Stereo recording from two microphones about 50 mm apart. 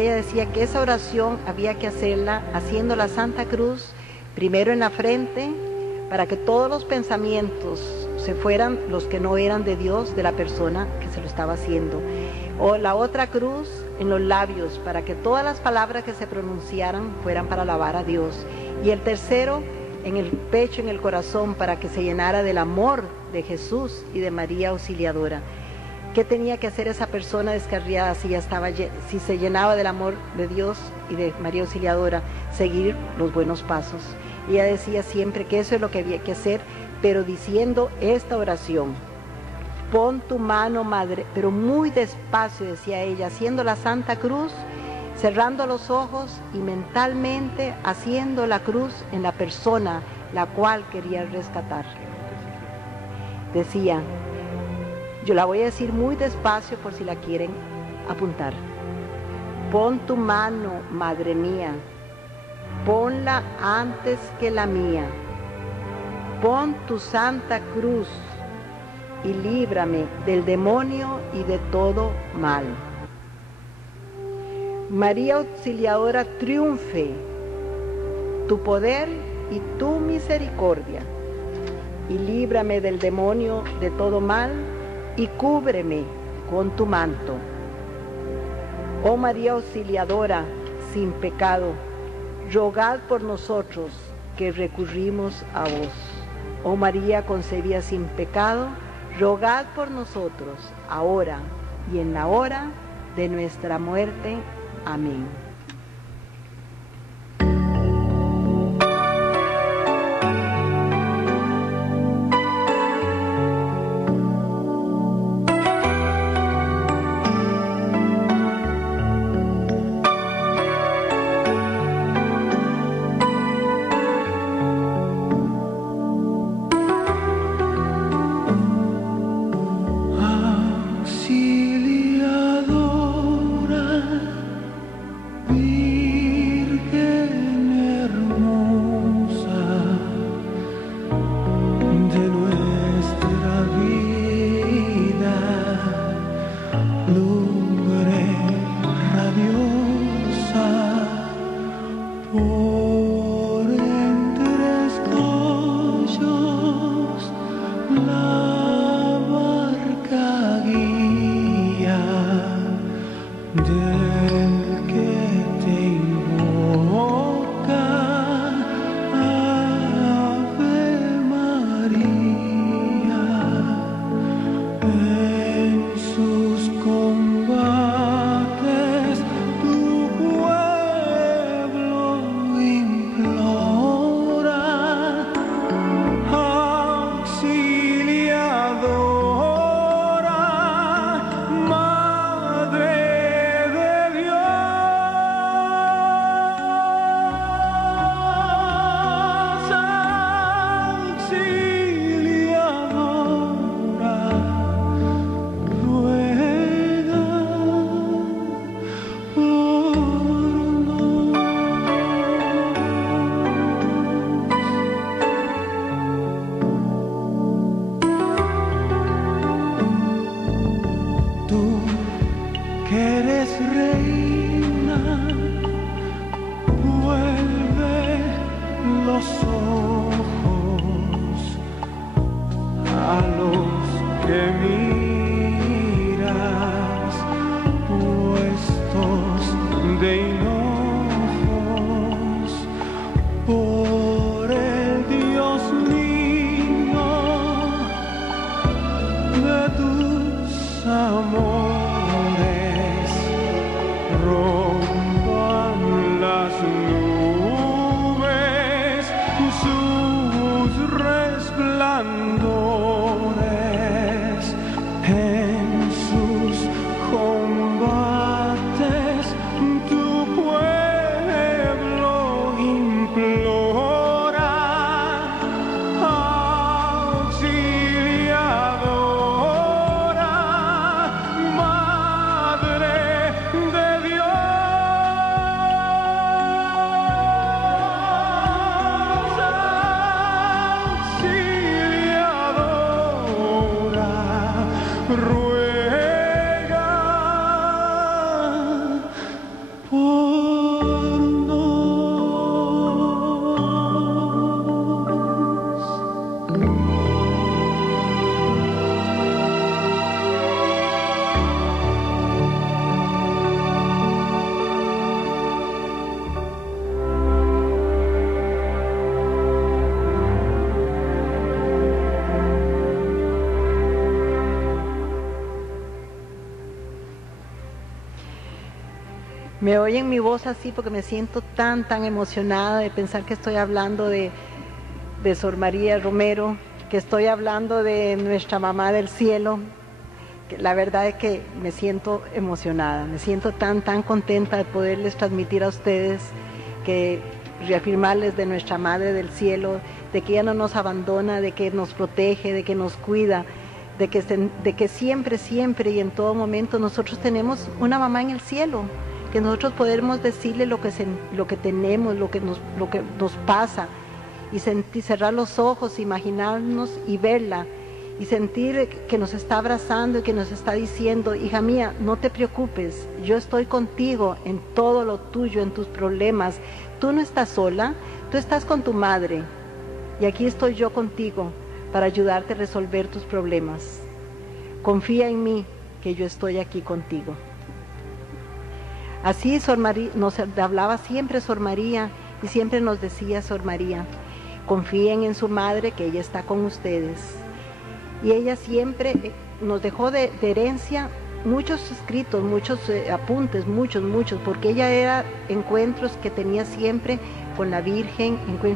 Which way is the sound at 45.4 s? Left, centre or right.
Right.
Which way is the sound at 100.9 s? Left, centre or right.
Right.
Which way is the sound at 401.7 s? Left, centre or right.
Right.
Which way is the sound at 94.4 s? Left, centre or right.
Right.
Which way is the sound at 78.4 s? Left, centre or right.
Right.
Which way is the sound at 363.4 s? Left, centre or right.
Right.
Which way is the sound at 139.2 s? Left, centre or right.
Right.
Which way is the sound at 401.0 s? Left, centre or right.
Right.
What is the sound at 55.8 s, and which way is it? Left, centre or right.
Speech, right.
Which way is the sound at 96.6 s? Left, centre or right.
Right.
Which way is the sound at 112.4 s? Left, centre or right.
Right.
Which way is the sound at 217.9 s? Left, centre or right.
Right.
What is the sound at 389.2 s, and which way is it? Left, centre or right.
Speech, right.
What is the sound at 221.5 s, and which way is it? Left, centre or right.
Music, right.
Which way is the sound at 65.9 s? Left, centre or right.
Right.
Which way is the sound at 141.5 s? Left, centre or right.
Right.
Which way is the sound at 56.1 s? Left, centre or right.
Right.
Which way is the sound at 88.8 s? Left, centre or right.
Right.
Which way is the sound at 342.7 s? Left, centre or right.
Right.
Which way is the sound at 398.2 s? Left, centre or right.
Right.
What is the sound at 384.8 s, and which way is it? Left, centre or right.
Speech, right.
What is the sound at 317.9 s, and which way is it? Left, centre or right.
Music, right.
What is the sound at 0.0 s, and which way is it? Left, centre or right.
Speech, right.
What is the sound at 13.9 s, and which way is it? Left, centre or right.
Speech, right.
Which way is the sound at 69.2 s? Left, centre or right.
Right.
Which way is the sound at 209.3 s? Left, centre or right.
Right.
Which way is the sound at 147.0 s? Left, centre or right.
Right.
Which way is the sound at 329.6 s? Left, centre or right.
Right.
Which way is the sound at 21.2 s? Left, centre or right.
Right.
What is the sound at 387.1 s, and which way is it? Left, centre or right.
Speech, right.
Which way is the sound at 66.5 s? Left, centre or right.
Right.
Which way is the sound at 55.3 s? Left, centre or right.
Right.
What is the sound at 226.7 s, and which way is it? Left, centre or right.
Music, right.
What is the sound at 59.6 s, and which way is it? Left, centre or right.
A woman's voice, right.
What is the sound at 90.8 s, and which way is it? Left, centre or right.
Speech, right.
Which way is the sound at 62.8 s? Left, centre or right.
Right.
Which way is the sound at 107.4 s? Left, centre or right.
Right.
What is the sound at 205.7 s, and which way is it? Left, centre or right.
Music, right.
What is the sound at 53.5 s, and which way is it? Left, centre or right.
Music, right.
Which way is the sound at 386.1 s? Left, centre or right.
Right.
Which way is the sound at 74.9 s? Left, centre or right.
Right.